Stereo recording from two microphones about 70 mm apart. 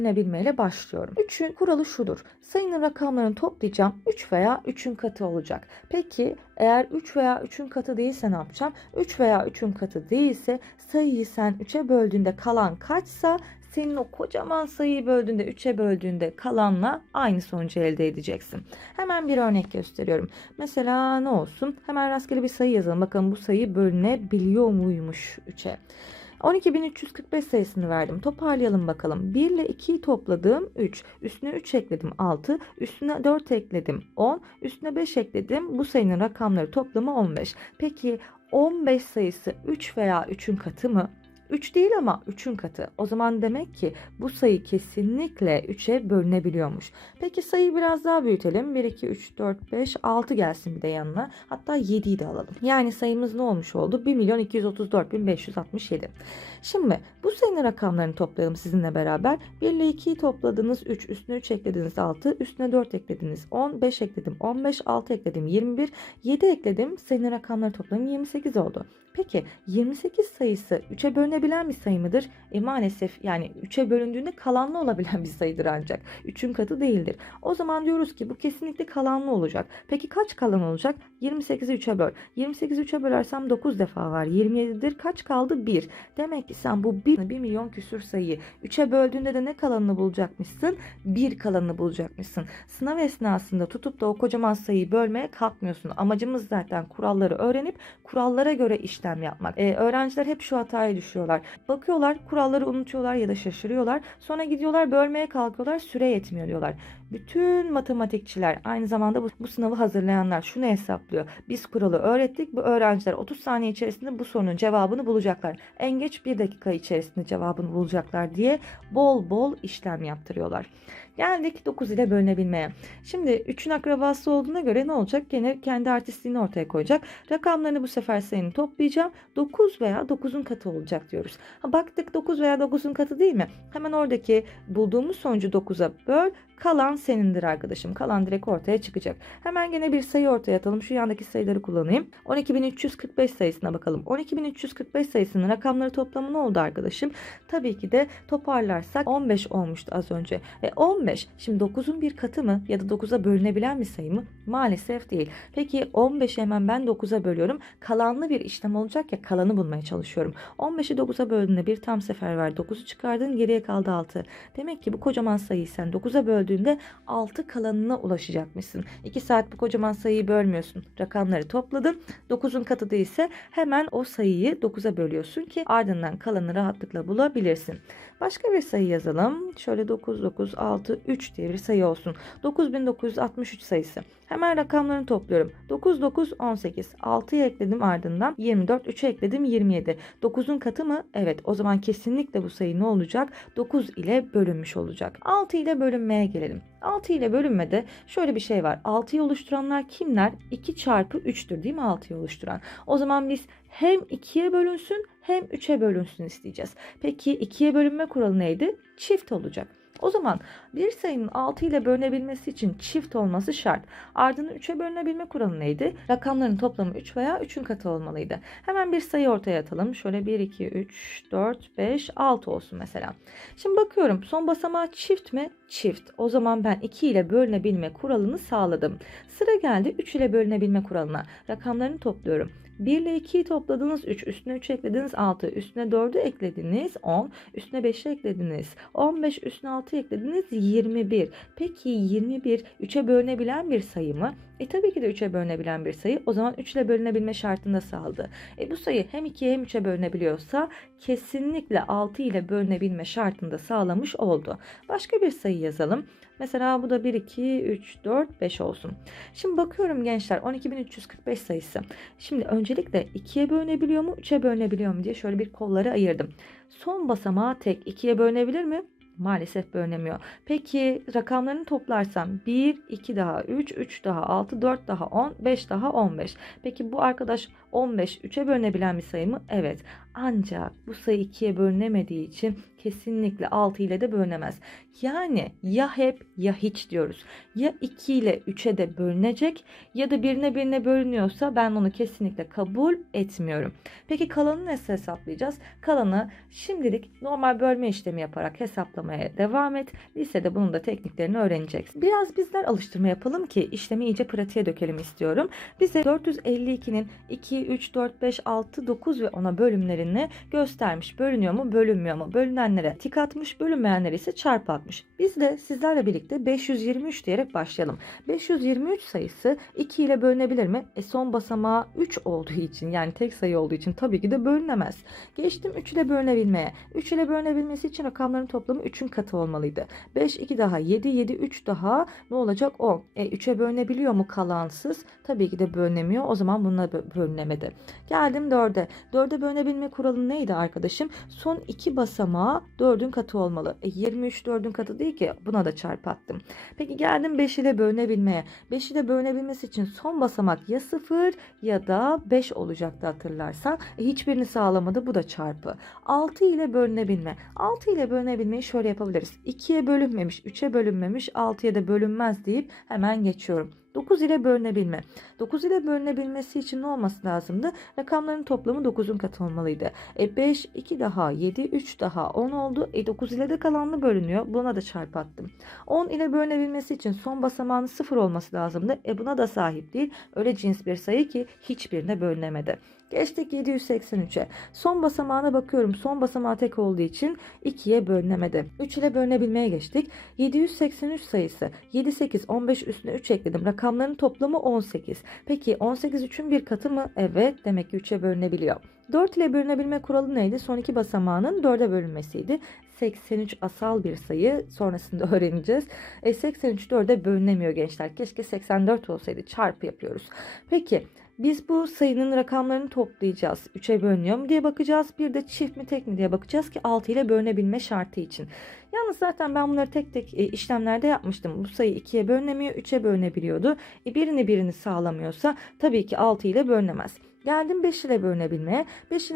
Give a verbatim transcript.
bilmeyle başlıyorum. üçün kuralı şudur. Sayının rakamlarını toplayacağım. üç veya üçün katı olacak. Peki eğer üç veya üçün katı değilse ne yapacağım? üç veya üçün katı değilse sayıyı sen üçe böldüğünde kalan kaçsa senin o kocaman sayıyı böldüğünde, üçe böldüğünde kalanla aynı sonucu elde edeceksin. Hemen bir örnek gösteriyorum. Mesela ne olsun? Hemen rastgele bir sayı yazalım. Bakalım bu sayı bölünebiliyor muymuş üçe? on iki bin üç yüz kırk beş sayısını verdim. Toparlayalım bakalım. bir ile ikiyi topladım üç. Üstüne üç ekledim altı. Üstüne dört ekledim on. Üstüne beş ekledim. Bu sayının rakamları toplamı on beş. Peki on beş sayısı üç veya üçün katı mı? üç değil ama üçün katı. O zaman demek ki bu sayı kesinlikle üçe bölünebiliyormuş. Peki sayıyı biraz daha büyütelim. bir, iki, üç, dört, beş, altı gelsin bir de yanına. Hatta yediyi de alalım. Yani sayımız ne olmuş oldu? bir milyon iki yüz otuz dört bin beş yüz altmış yedi. Şimdi bu sayının rakamlarını toplayalım sizinle beraber. bir ile ikiyi topladınız üç. Üstüne üç eklediniz altı. Üstüne dört eklediniz on. beş ekledim on beş. altı ekledim yirmi bir. yedi ekledim. Sayının rakamları topladım yirmi sekiz oldu. Peki yirmi sekiz sayısı üçe bölünebilen bir sayı mıdır? E maalesef yani üçe bölündüğünde kalanlı olabilen bir sayıdır ancak. üçün katı değildir. O zaman diyoruz ki bu kesinlikle kalanlı olacak. Peki kaç kalan olacak? yirmi sekizi üçe böl. yirmi sekizi üçe bölersem dokuz defa var. yirmi yedidir. Kaç kaldı? bir. Demek ki sen bu bir milyon küsür sayıyı üçe böldüğünde de ne kalanını bulacakmışsın? bir kalanını bulacakmışsın. Sınav esnasında tutup da o kocaman sayıyı bölmeye kalkmıyorsun. Amacımız zaten kuralları öğrenip kurallara göre işlem yapmak. Ee, öğrenciler hep şu hataya düşüyorlar. Bakıyorlar, kuralları unutuyorlar ya da şaşırıyorlar. Sonra gidiyorlar bölmeye kalkıyorlar, süre yetmiyor diyorlar. Bütün matematikçiler, aynı zamanda bu, bu sınavı hazırlayanlar şunu hesaplıyor. Biz kuralı öğrettik. Bu öğrenciler otuz saniye içerisinde bu sorunun cevabını bulacaklar. En geç bir dakika içerisinde cevabını bulacaklar diye bol bol işlem yaptırıyorlar. Geldik dokuz ile bölünebilmeye. Şimdi üçün akrabası olduğuna göre ne olacak? Gene kendi artistliğini ortaya koyacak. Rakamlarını bu sefer sayının toplayacağım. dokuz veya dokuzun katı olacak diyoruz. Ha, baktık dokuz veya dokuzun katı değil mi? Hemen oradaki bulduğumuz sonucu dokuza böl. Kalan senindir arkadaşım. Kalan direkt ortaya çıkacak. Hemen gene bir sayı ortaya atalım. Şu yandaki sayıları kullanayım. on iki bin üç yüz kırk beş sayısına bakalım. on iki bin üç yüz kırk beş sayısının rakamları toplamı ne oldu arkadaşım? Tabii ki de toparlarsak on beş olmuştu az önce. E on beş şimdi dokuzun bir katı mı? Ya da dokuza bölünebilen bir sayı mı? Maalesef değil. Peki on beşi hemen ben dokuza bölüyorum. Kalanlı bir işlem olacak ya, kalanı bulmaya çalışıyorum. on beşi dokuza böldüğünde bir tam sefer ver. dokuzu çıkardın, geriye kaldı altı. Demek ki bu kocaman sayıyı sen dokuza böldüğünde altı kalanına ulaşacakmışsın. iki saat bu kocaman sayıyı bölmüyorsun. Rakamları topladın. dokuzun katı değilse hemen o sayıyı dokuza bölüyorsun ki ardından kalanı rahatlıkla bulabilirsin. Başka bir sayı yazalım. Şöyle dokuz, dokuz, altı, üç diye bir sayı olsun. dokuz bin dokuz yüz altmış üç sayısı. Hemen rakamlarını topluyorum. dokuz, dokuz, on sekiz. altıyı ekledim ardından. yirmi dört, üçü ekledim yirmi yedi. dokuzun katı mı? Evet. O zaman kesinlikle bu sayı ne olacak? dokuz ile bölünmüş olacak. altı ile bölünmeye gelelim. altı ile bölünmede şöyle bir şey var. altıyı oluşturanlar kimler? iki çarpı üçtür değil mi altıyı oluşturan? O zaman biz hem ikiye bölünsün hem üçe bölünsün isteyeceğiz. Peki ikiye bölünme kuralı neydi? Çift olacak. O zaman bir sayının altı ile bölünebilmesi için çift olması şart. Ardından üçe bölünebilme kuralı neydi? Rakamların toplamı üç veya üçün katı olmalıydı. Hemen bir sayı ortaya atalım. Şöyle bir, iki, üç, dört, beş, altı olsun mesela. Şimdi bakıyorum son basamağı çift mi? Çift. O zaman ben iki ile bölünebilme kuralını sağladım. Sıra geldi üç ile bölünebilme kuralına. Rakamlarını topluyorum. bir ile ikiyi topladınız üç, üstüne üç eklediniz altı, üstüne dördü eklediniz on, üstüne beşi eklediniz on beş, üstüne altı eklediniz yirmi bir. Peki yirmi bir üçe bölünebilen bir sayı mı? E tabii ki de üçe bölünebilen bir sayı. O zaman üç ile bölünebilme şartını da sağladı. E bu sayı hem ikiye hem üçe bölünebiliyorsa kesinlikle altı ile bölünebilme şartını da sağlamış oldu. Başka bir sayı yazalım. Mesela bu da bir, iki, üç, dört, beş olsun. Şimdi bakıyorum gençler on iki bin üç yüz kırk beş sayısı. Şimdi öncelikle ikiye bölünebiliyor mu, üçe bölünebiliyor mu diye şöyle bir kolları ayırdım. Son basamağı tek, ikiye bölünebilir mi? Maalesef bölünemiyor. Peki rakamlarını toplarsam bir, iki daha üç, üç daha altı, dört daha on, beş daha on beş. Peki bu arkadaş on beş üçe bölünebilen bir sayı mı? Evet. Ancak bu sayı ikiye bölünemediği için kesinlikle altı ile de bölünemez. Yani ya hep ya hiç diyoruz. Ya iki ile üçe de bölünecek ya da birine birine bölünüyorsa ben onu kesinlikle kabul etmiyorum. Peki kalanı nasıl hesaplayacağız? Kalanı şimdilik normal bölme işlemi yaparak hesaplamaya devam et. Lisede bunun da tekniklerini öğreneceksin. Biraz bizler alıştırma yapalım ki işlemi iyice pratiğe dökelim istiyorum. Bize dört yüz elli ikinin iki, üç, dört, beş, altı, dokuz ve ona bölümlerini göstermiş. Bölünüyor mu, bölünmüyor mu? Bölünenlere tik atmış, bölünmeyenlere ise çarpı atmış. Biz de sizlerle birlikte beş yüz yirmi üç diyerek başlayalım. beş yüz yirmi üç sayısı iki ile bölünebilir mi? E son basamağı üç olduğu için, yani tek sayı olduğu için tabii ki de bölünemez. Geçtim üç ile bölünebilmeye. üç ile bölünebilmesi için rakamların toplamı üçün katı olmalıydı. beş, iki daha yedi, yedi, üç daha ne olacak? on. E üçe bölünebiliyor mu kalansız? Tabii ki de bölünemiyor. O zaman bununla bölünemedi. Geldim dörde. dörde bölünebilme kuralı neydi arkadaşım? Son iki basamağı dördün katı olmalı. E yirmi üç dördün katı değil ki. Buna da çarpı attım. Peki geldim beş ile bölünebilmeye. beş ile bölünebilmesi için son basamak ya sıfır ya da beş olacaktı hatırlarsan. E hiçbirini sağlamadı. Bu da çarpı. altı ile bölünebilme. altı ile bölünebilmeyi şöyle yapabiliriz. ikiye bölünmemiş, üçe bölünmemiş, altıya da bölünmez deyip hemen geçiyorum. dokuz ile bölünebilme. dokuz ile bölünebilmesi için ne olması lazımdı? Rakamların toplamı dokuzun katı olmalıydı. E beş, iki daha yedi, üç daha on oldu. E dokuz ile de kalanlı bölünüyor. Buna da çarpı attım. on ile bölünebilmesi için son basamağının sıfır olması lazımdı. E buna da sahip değil. Öyle cins bir sayı ki hiçbirine bölünemedi. Geçtik yedi yüz seksen üçe. Son basamağına bakıyorum. Son basamağı tek olduğu için ikiye bölünemedi. üç ile bölünebilmeye geçtik. yedi yüz seksen üç sayısı. yedi, sekiz, on beş üstüne üç ekledim. Rakamların toplamı on sekiz. Peki on sekiz üçün bir katı mı? Evet. Demek ki üçe bölünebiliyor. dört ile bölünebilme kuralı neydi? Son iki basamağının dörde bölünmesiydi. seksen üç asal bir sayı. Sonrasında öğreneceğiz. E seksen üç dörde bölünemiyor gençler. Keşke seksen dört olsaydı. Çarpı yapıyoruz. Peki biz bu sayının rakamlarını toplayacağız. üçe bölünüyor mu diye bakacağız. Bir de çift mi tek mi diye bakacağız ki altı ile bölünebilme şartı için. Yalnız zaten ben bunları tek tek e, işlemlerde yapmıştım. Bu sayı ikiye bölünemiyor, üçe bölünebiliyordu. E, birini birini sağlamıyorsa tabii ki altı ile bölünemez. Geldim beş ile bölünebilmeye. beş ile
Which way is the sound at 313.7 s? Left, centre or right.
Left.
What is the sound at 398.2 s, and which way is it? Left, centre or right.
Speech, left.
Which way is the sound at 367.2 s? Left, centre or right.
Left.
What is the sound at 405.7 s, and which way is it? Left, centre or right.
A woman's voice, left.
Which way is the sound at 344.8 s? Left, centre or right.
Left.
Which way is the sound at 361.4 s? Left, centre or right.
Centre.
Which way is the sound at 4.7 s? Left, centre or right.
Centre.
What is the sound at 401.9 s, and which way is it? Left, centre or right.
Speech, left.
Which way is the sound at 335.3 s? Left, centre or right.
Left.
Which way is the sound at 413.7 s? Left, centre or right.
Centre.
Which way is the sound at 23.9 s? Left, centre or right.
Left.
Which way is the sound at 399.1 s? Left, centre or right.
Left.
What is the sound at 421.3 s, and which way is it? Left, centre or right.
Speech, centre.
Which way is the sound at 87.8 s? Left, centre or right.
Left.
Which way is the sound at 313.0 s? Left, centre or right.
Centre.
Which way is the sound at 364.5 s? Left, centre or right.
Left.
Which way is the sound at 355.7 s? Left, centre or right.
Left.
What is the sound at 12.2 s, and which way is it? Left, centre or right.
A woman's voice, left.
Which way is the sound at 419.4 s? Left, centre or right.
Left.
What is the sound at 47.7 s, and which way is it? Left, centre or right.
A woman's voice, left.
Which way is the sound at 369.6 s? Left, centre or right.
Left.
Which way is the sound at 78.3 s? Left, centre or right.
Left.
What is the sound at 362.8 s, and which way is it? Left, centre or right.
Speech, left.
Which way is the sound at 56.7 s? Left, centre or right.
Left.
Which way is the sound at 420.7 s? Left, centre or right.
Left.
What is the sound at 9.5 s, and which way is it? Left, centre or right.
A woman's voice, left.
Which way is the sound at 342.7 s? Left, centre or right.
Left.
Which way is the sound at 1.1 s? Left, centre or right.
Left.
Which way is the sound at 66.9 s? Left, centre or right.
Left.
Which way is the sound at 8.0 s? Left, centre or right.
Left.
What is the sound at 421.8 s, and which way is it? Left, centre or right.
Speech, left.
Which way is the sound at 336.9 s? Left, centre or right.
Left.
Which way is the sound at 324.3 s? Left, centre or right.
Left.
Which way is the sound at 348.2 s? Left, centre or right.
Left.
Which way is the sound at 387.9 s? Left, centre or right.
Left.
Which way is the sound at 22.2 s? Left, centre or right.
Left.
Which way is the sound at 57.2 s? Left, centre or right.
Left.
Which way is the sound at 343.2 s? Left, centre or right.
Left.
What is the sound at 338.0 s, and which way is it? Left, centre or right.
Speech, left.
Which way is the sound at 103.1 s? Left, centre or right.
Left.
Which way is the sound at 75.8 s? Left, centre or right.
Left.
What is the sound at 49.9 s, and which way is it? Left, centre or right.
A woman's voice, left.